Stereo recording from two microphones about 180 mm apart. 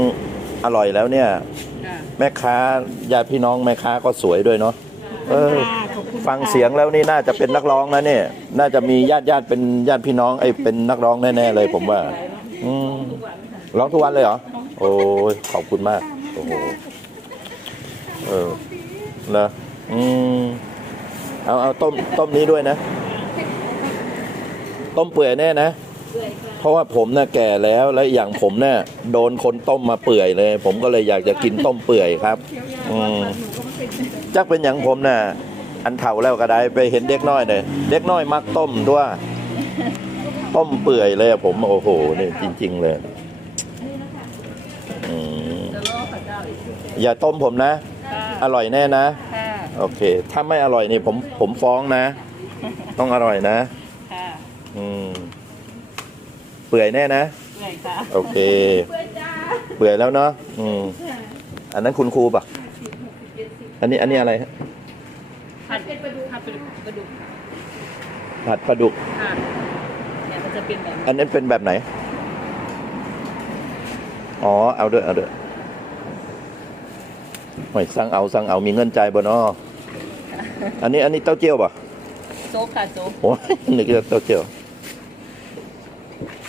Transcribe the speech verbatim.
อร่อยแล้วเนี่ยแม่ค้าญาติพี่น้องแม่ค้าก็สวยด้วยเนาะเออฟังเสียงแล้วนี่น่าจะเป็นนักร้องนะเนี่ยน่าจะมีญาติญาติเป็นญาติพี่น้องไอ้เป็นนักร้องแน่ๆเลยผมว่าอืมร้องทุกวันเลยเหรอโอ้ยขอบคุณมากโอ้โหเออนะอืมเอาเอาต้มต้มนี้ด้วยนะต้มเปื่อยแน่นะเพราะว่าผมน่ะแก่แล้วและอย่างผมเนี่ยโดนคนต้มมาเปื่อยเลยผมก็เลยอยากจะกินต้มเปื่อยครับอืมจักเป็นอย่างผมน่ะอันเฒ่าแล้วก็ได้ไปเห็นเด็กน้อยเลยเด็กน้อยมักต้มด้วยต้มเปื่อยเลยผมโอ้โหนี่จริงๆเลยอย่าต้มผมนะอร่อยแน่นะโอเคถ้าไม่อร่อยนี่ผมผมฟ้องนะต้องอร่อยนะอืมเปื่อยแน่นะโอเคเปื่อยแล้วเนาะอืมอันนั้นคุณครูป่ะอันนี้อันนี้อะไรฮะผัดปลาดุกผัดปลาดุกผัดปลาดุกค่ะเนี่ยมันจะเป็นแบบอันนั้นเป็นแบบไหนอ๋อเอาด้วยเอาด้วยหอยสั่งเอาสั่งเอามีเงินใจบ่เนาะอันนี้อันนี้เต้าเจี้ยวป่ะโจ๊กค่ะโจ๊กโอ้ยนึกว่าเต้าเจี้ยว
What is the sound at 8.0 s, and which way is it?
Speech, 10° right (ahead or behind).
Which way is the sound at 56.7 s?
15° right (ahead or behind).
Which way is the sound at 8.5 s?
25° right (ahead or behind).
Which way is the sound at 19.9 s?
35° right (ahead or behind).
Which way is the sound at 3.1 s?
30° right (ahead or behind).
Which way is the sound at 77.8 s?
25° right (ahead or behind).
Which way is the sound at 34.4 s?
15° right (ahead or behind).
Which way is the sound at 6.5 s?
5° left (ahead or behind).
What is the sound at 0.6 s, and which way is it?
Speech, 15° right (ahead or behind).